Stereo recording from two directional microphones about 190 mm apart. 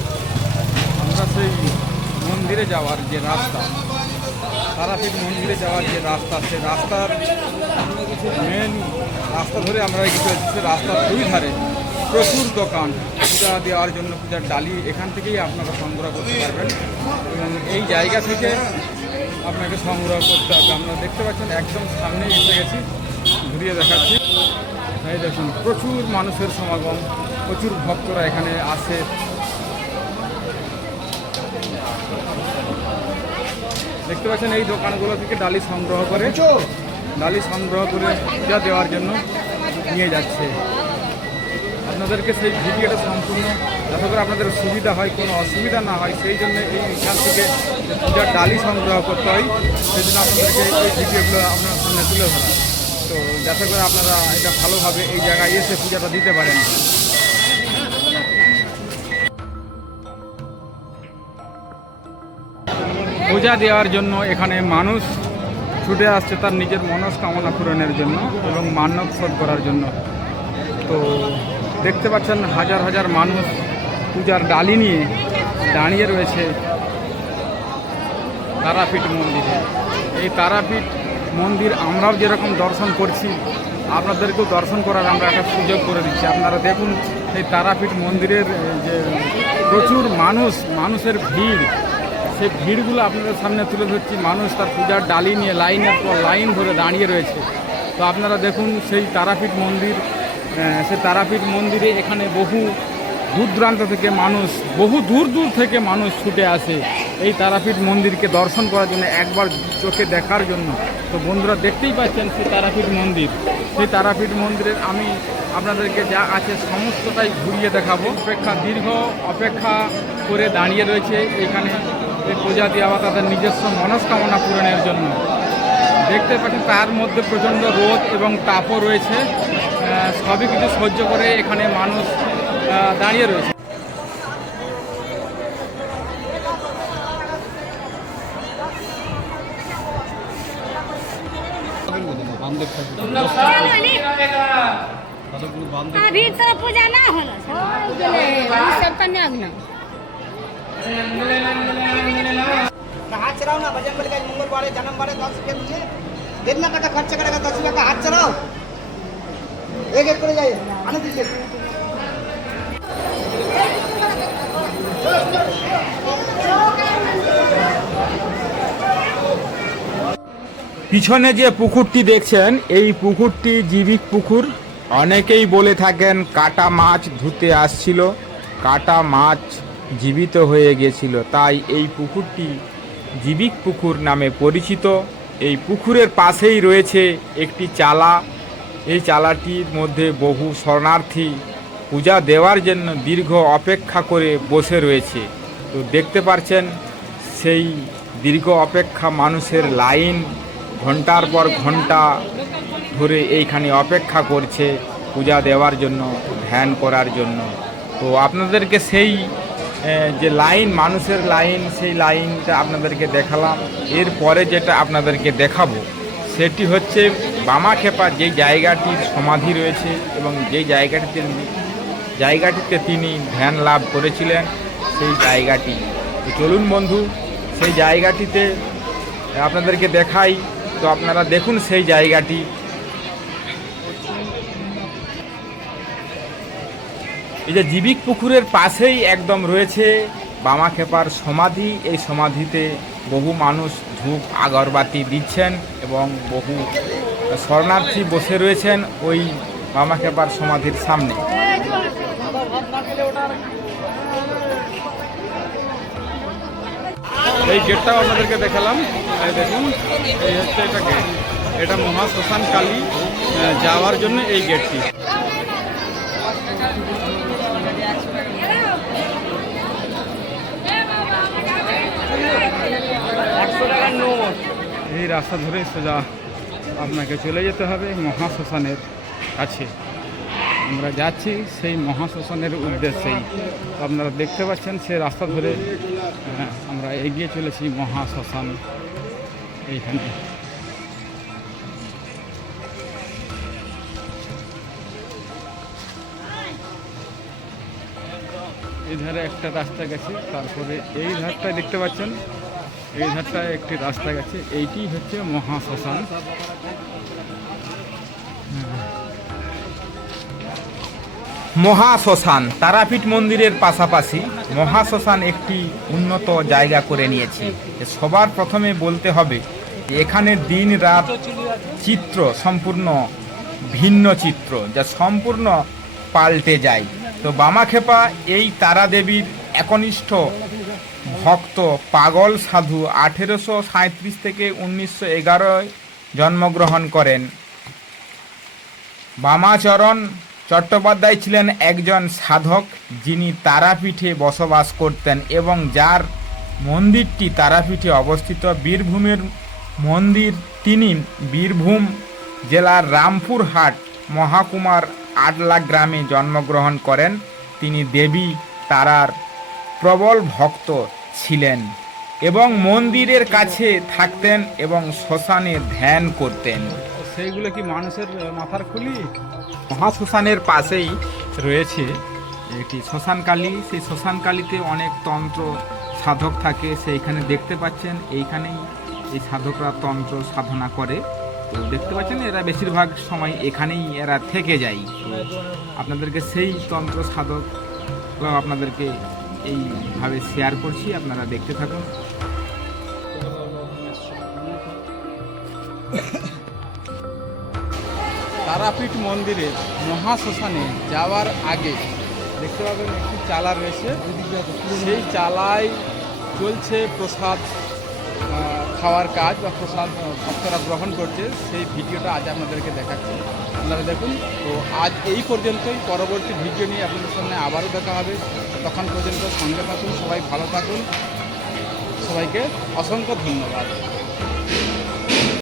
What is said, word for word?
আমরা সেই মন্দিরে যাওয়ার যে রাস্তা, তারাপীঠ মন্দিরে যাওয়ার যে রাস্তা, সে রাস্তার মেন রাস্তা ধরে আমরা এগিয়ে চলেছি। সে রাস্তার দুই ধারে প্রচুর দোকান, পূজা দেওয়ার জন্য পূজার ডালি এখান থেকেই আপনারা সংগ্রহ করতে পারবেন এবং এই জায়গা থেকে আপনাকে সংগ্রহ করতে হবে। আপনারা দেখতে পাচ্ছেন একদম সামনে এসে গেছি, ঘুরিয়ে দেখাচ্ছি। এই দেখুন প্রচুর মানুষের সমাগম, প্রচুর ভক্তরা এখানে আসে। দেখতে পাচ্ছেন এই দোকানগুলো থেকে ডালি সংগ্রহ করে ডালি সংগ্রহ করে পূজা দেওয়ার জন্য নিয়ে যাচ্ছে। আপনাদেরকে সেই ভিডিওটা সম্পূর্ণ যাতে করে আপনাদের সুবিধা হয়, কোনো অসুবিধা না হয়, সেই জন্য এই এখান থেকে পূজার ডালি সংগ্রহ করতে হয়, সেই জন্য আপনাদেরকে এই ভিডিওগুলো আপনার সামনে তুলে ধরা, তো যাতে করে আপনারা এটা ভালোভাবে এই জায়গায় এসে পূজাটা দিতে পারেন। পূজা দেওয়ার জন্য এখানে মানুষ ছুটে আসছে তার নিজের মনস্কামনা পূরণের জন্য এবং মান্যত শোধ করার জন্য। তো দেখতে পাচ্ছেন হাজার হাজার মানুষ পূজার ডালি নিয়ে দাঁড়িয়ে রয়েছে তারাপীঠ মন্দিরে। এই তারাপীঠ মন্দির আমরাও যেরকম দর্শন করছি, আপনাদেরকেও দর্শন করার আমরা একটা সুযোগ করে দিচ্ছি। আপনারা দেখুন এই তারাপীঠ মন্দিরের যে প্রচুর মানুষ, মানুষের ভিড়, সেই ভিড়গুলো আপনাদের সামনে তুলে ধরছি। মানুষ তার পূজার ডালি নিয়ে লাইনের পর লাইন ধরে দাঁড়িয়ে রয়েছে। তো আপনারা দেখুন সেই তারাপীঠ মন্দির, সেই তারাপীঠ মন্দিরে এখানে বহু দূর দূরান্ত থেকে মানুষ, বহু দূর দূর থেকে মানুষ ছুটে আসে এই তারাপীঠ মন্দিরকে দর্শন করার জন্য, একবার চোখে দেখার জন্য। তো বন্ধুরা দেখতেই পাচ্ছেন সেই তারাপীঠ মন্দির, সেই তারাপীঠ মন্দিরের আমি আপনাদেরকে যা আছে সমস্তটাই ঘুরিয়ে দেখাবো। অপেক্ষা দীর্ঘ অপেক্ষা করে দাঁড়িয়ে রয়েছে এখানে পূজা দেওয়া তাদের নিজস্ব মনস্কামনা পূরণের জন্য। দেখতে পাচ্ছেন তার মধ্যে প্রচণ্ড রোদ এবং তাপও রয়েছে, সবই কিছু সহ্য করে এখানে মানুষ দাঁড়িয়ে রয়েছে। पूजा ना होला सब कन्या ना हाथ चलाओ ना, भजन बोल के मंगल वाले जन्म वाले दस के मुझे कितना टका खर्च करेगा, दस रुपया का हाथ चलाओ, एक एक करे जाइए आने दीजिए। পিছনে যে পুকুরটি দেখছেন, এই পুকুরটি জীবিক পুকুর। অনেকেই বলে থাকেন কাটা মাছ ধুতে আসছিল, কাটা মাছ জীবিত হয়ে গেছিল, তাই এই পুকুরটি জীবিক পুকুর নামে পরিচিত। এই পুকুরের পাশেই রয়েছে একটি চালা। এই চালাটির মধ্যে বহু শরণার্থী পূজা দেওয়ার জন্য দীর্ঘ অপেক্ষা করে বসে রয়েছে। তো দেখতে পাচ্ছেন সেই দীর্ঘ অপেক্ষা মানুষের লাইন ঘন্টার পর ঘন্টা ধরে এইখানে অপেক্ষা করছে পূজা দেওয়ার জন্য, ধ্যান করার জন্য। তো আপনাদেরকে সেই যে লাইন, মানুষের লাইন, সেই লাইনটা আপনাদেরকে দেখালাম। এরপরে যেটা আপনাদেরকে দেখাবো সেটি হচ্ছে বামাখ্যাপা, যেই জায়গাটির সমাধি রয়েছে এবং যেই জায়গাটিতে জায়গাটিতে তিনি ধ্যান লাভ করেছিলেন সেই জায়গাটি। তো চলুন বন্ধু সেই জায়গাটিতে আপনাদেরকে দেখাই, তো আপনারা দেখুন সেই জায়গাটি। এই যে জীবিক পুকুরের পাশেই একদম রয়েছে বামাখ্যাপার সমাধি। এই সমাধিতে বহু মানুষ ধূপ আগরবাতি দিচ্ছেন এবং বহু শরণার্থী বসে রয়েছেন ওই বামাখ্যাপার সমাধির সামনে। এই গেটটাও আপনাদেরকে দেখালাম, এই দেখুন এই হচ্ছে এটা গেট, এটা মহাশ্মশান কালী যাওয়ার জন্য এই গেটটি। এই রাস্তা ধরে সোজা আপনাকে চলে যেতে হবে মহাশ্মশানের কাছে। আমরা যাচ্ছি সেই মহাশ্মশানের উদ্দেশ্যেই। আপনারা দেখতে পাচ্ছেন সে রাস্তা ধরে আমরা এগিয়ে চলেছি মহাশ্মশান এইখানে। এই ধারে একটা রাস্তা গেছে, তারপরে এই ধারটায় দেখতে পাচ্ছেন এই ধারটায় একটি রাস্তা গেছে, এইটি হচ্ছে মহাশ্মশান। মহাশ্মশান তারাপীঠ মন্দিরের পাশাপাশি মহাশ্মশান একটি উন্নত জায়গা করে নিয়েছে। সবার প্রথমে বলতে হবে যে এখানে দিন রাত চিত্র সম্পূর্ণ ভিন্ন চিত্র, যা সম্পূর্ণ পাল্টে যায়। তো বামাখ্যাপা এই তারা দেবীর একনিষ্ঠ ভক্ত পাগল সাধু আঠেরোশো সাঁত্রিশ থেকে উনিশশো এগারোয় জন্মগ্রহণ করেন। বামাচরণ চট্টোপাধ্যায় ছিলেন একজন সাধক যিনি তারাপীঠে বসবাস করতেন এবং যার মন্দিরটি তারাপীঠে অবস্থিত। বীরভূমের মন্দির তিনি বীরভূম জেলার রামপুরহাট মহাকুমার আটলা গ্রামে জন্মগ্রহণ করেন। তিনি দেবী তারার প্রবল ভক্ত ছিলেন এবং মন্দিরের কাছে থাকতেন এবং শ্মশানে ধ্যান করতেন। সেইগুলো কি মানুষের মাথার খুলি? মহাশ্মশানের পাশেই রয়েছে একটি শ্মশানকালী। সেই শ্মশানকালীতে অনেক তন্ত্র সাধক থাকে, সেইখানে দেখতে পাচ্ছেন এইখানেই এই সাধকরা তন্ত্র সাধনা করে। তো দেখতে পাচ্ছেন এরা বেশিরভাগ সময় এখানেই এরা থেকে যায়। তো আপনাদেরকে সেই তন্ত্র সাধক আপনাদেরকে এইভাবে শেয়ার করছি, আপনারা দেখতে থাকুন। তারাপীঠ মন্দিরের মহাশ্মশানে যাওয়ার আগে দেখতে পাবেন একটি চালা রয়েছে, সেই চালায় চলছে প্রসাদ খাওয়ার কাজ বা প্রসাদ ভক্তরা গ্রহণ করছে। সেই ভিডিওটা আজ আপনাদেরকে দেখাচ্ছি, আপনারা দেখুন। তো আজ এই পর্যন্তই, পরবর্তী ভিডিও নিয়ে আপনাদের সামনে আবারও দেখা হবে। তখন পর্যন্ত সঙ্গে থাকুন, সবাই ভালো থাকুন, সবাইকে অসংখ্য ধন্যবাদ।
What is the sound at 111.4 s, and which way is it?
Speech, 20° left (ahead or behind).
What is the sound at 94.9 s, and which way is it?
Speech, 20° left (ahead or behind).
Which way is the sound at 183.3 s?
10° right (ahead or behind).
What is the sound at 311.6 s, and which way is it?
A man's voice, 15° right (ahead or behind).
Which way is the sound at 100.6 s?
15° left (ahead or behind).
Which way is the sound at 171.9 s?
30° right (ahead or behind).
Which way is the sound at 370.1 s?
5° right (ahead or behind).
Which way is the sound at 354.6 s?
15° right (ahead or behind).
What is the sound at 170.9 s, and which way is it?
A man's voice, 15° right (ahead or behind).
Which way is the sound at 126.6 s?
5° left (ahead or behind).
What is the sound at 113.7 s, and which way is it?
Speech, 25° left (ahead or behind).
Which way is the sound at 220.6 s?
10° right (ahead or behind).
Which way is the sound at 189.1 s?
10° right (ahead or behind).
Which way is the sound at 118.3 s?
5° left (ahead or behind).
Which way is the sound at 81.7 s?
10° left (ahead or behind).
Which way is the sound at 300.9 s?
15° left (ahead or behind).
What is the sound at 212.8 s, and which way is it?
Speech, 15° right (ahead or behind).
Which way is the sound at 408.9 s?
5° right (ahead or behind).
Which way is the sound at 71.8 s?
15° left (ahead or behind).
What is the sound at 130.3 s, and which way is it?
Speech, centre (ahead or behind).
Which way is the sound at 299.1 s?
Centre (ahead or behind).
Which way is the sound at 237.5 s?
10° right (ahead or behind).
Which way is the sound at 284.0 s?
10° left (ahead or behind).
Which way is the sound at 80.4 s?
5° left (ahead or behind).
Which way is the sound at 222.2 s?
10° right (ahead or behind).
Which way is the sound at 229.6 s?
15° right (ahead or behind).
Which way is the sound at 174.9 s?
30° right (ahead or behind).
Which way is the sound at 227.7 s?
10° right (ahead or behind).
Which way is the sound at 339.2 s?
20° right (ahead or behind).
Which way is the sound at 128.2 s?
Centre (ahead or behind).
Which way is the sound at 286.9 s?
10° left (ahead or behind).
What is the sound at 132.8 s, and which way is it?
Speech, centre (ahead or behind).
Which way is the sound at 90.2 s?
15° left (ahead or behind).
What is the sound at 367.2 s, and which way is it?
Speech, 5° left (ahead or behind).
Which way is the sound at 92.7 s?
30° left (ahead or behind).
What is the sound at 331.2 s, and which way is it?
Speech, 20° right (ahead or behind).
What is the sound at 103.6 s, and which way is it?
Speech, 15° left (ahead or behind).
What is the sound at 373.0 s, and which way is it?
A man's voice, 10° right (ahead or behind).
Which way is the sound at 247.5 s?
15° right (ahead or behind).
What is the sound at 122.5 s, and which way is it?
Speech, 5° left (ahead or behind).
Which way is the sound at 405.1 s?
10° right (ahead or behind).